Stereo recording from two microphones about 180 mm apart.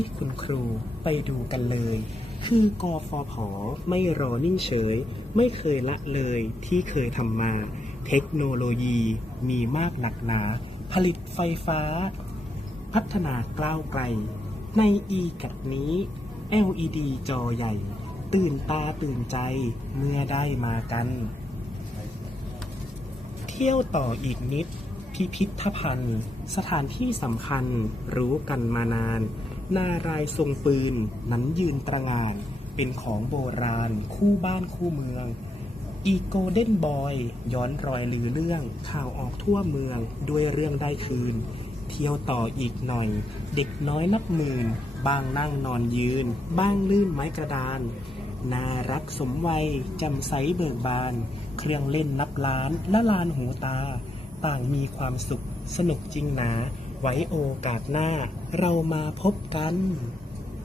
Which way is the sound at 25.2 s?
35° left (ahead or behind).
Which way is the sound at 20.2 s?
35° left (ahead or behind).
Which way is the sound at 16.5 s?
30° left (ahead or behind).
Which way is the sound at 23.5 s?
40° left (ahead or behind).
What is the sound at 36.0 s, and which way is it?
Speech, 35° left (ahead or behind).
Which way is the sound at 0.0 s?
30° left (ahead or behind).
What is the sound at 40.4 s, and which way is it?
A man's voice, 30° left (ahead or behind).